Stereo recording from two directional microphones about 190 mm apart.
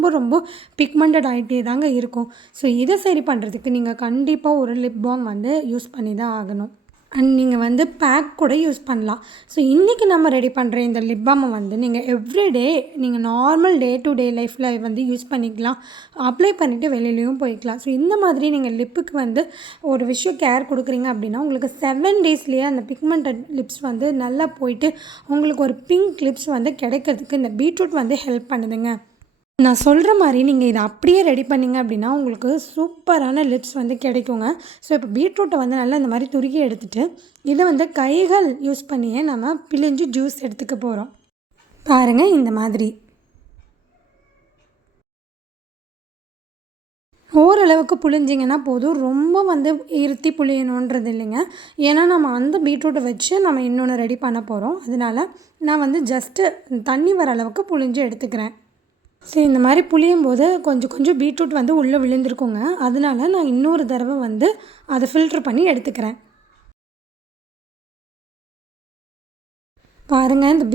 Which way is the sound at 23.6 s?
25° right (ahead or behind).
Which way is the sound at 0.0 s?
25° right (ahead or behind).